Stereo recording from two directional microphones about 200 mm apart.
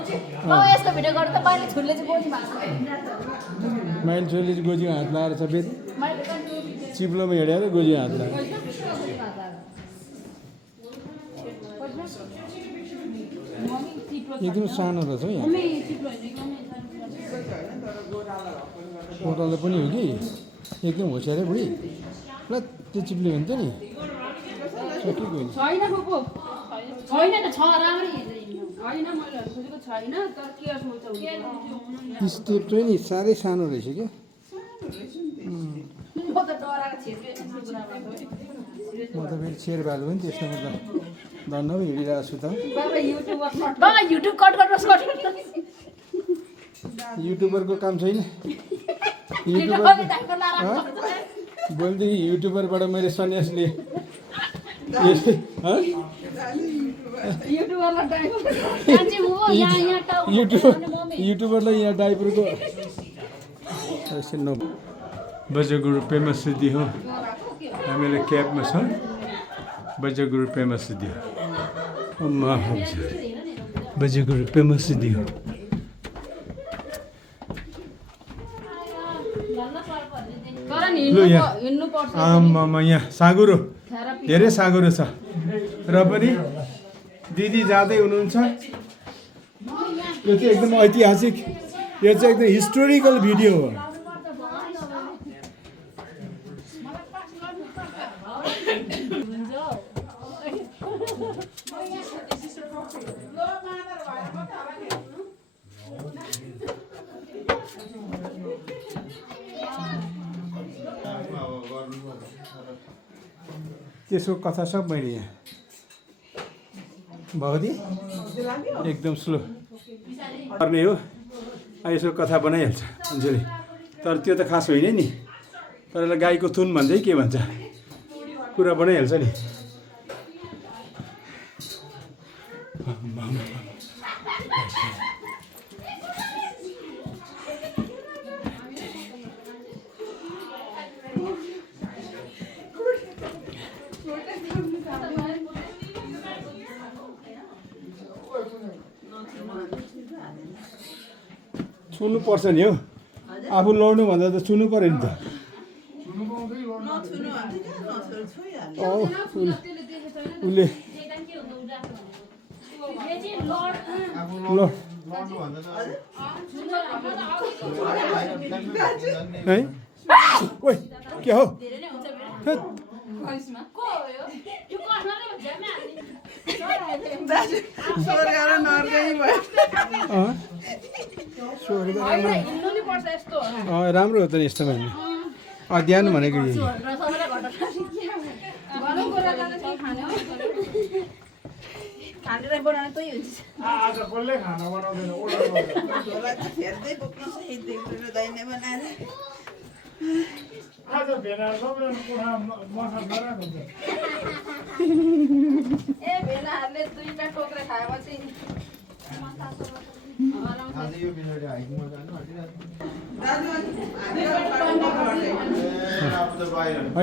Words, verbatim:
mile छोरीले गोजीमा हात लाएर सबै चिप्लोमा हिँडेर गोजीमा हात लाएर एकदम सानो रहेछ यहाँ पोटलले पनि हो कि एकदम होसियारै बुढी ल त्यो चिप्ले हुन्थ्यो नि सकेको हुन्छ छैन पोपो छैन त छ राम्रै हैन मैले सोचेको छैन तर के सोच्छ हुन्छ स्टेप चाहिँ नि सारै सानो रहेछ के म त डराएको छेप्रे म त फेरि शेरबाल पनि त्यस्तो म त धन्न हिँडिरहेको छु त बाबा युट्युबर बाबा युट्युब कट गर्नुहोस् कट युट्युबरको काम छैन युट्युबर बोल्दै युट्युबरबाट मैले सन्यास लिएँ युट्युबरलाई यहाँ डाइपरको बजारगुरु पेमा सिद्धि हो हामीले क्याबमा छ बजारगुरु पेमा सिद्धि हो बजारगुरु पेमा सिद्धि हो आमामा यहाँ साँगुरो धेरै साँगुरो छ र पनि दिदी जाँदै हुनुहुन्छ यो चाहिँ एकदम ऐतिहासिक यो चाहिँ एकदम हिस्टोरिकल भिडियो हो त्यसको कथा सब मैले यहाँ भगवती एकदम स्लो गर्ने हो यसो कथा बनाइहाल्छ मान्छेले तर त्यो त खास होइन नि तर गाईको थुन भन्छ के भन्छ कुरा बनाइहाल्छ नि छुनु पर्छ नि हो आफू लड्नु भन्दा त छुनु पर्यो नि त उसले है ओइ के हो राम्रो हो त नि यस्तोमा ध्यान भनेको यही दाजु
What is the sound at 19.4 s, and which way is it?
A man's voice, 25° right (ahead or behind).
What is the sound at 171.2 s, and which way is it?
A man's voice, centre (ahead or behind).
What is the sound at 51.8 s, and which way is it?
A man's voice, 25° right (ahead or behind).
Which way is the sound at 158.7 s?
20° right (ahead or behind).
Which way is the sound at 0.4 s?
20° left (ahead or behind).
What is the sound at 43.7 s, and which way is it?
A woman's voice, 5° left (ahead or behind).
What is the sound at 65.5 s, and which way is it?
A man's voice, centre (ahead or behind).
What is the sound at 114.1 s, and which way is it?
Speech, 15° right (ahead or behind).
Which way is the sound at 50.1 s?
15° left (ahead or behind).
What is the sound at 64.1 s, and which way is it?
Speech, 15° right (ahead or behind).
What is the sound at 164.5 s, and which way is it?
Speech, 20° right (ahead or behind).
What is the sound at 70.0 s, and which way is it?
A man's voice, 5° left (ahead or behind).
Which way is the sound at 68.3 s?
5° right (ahead or behind).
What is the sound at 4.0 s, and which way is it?
A man's voice, 25° right (ahead or behind).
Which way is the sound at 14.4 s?
30° right (ahead or behind).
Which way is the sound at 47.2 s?
20° right (ahead or behind).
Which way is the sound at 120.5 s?
10° left (ahead or behind).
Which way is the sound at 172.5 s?
10° left (ahead or behind).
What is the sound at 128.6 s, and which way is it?
A man's voice, 10° left (ahead or behind).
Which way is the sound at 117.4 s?
15° right (ahead or behind).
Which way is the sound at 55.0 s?
25° right (ahead or behind).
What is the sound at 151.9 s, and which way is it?
A man's voice, 30° right (ahead or behind).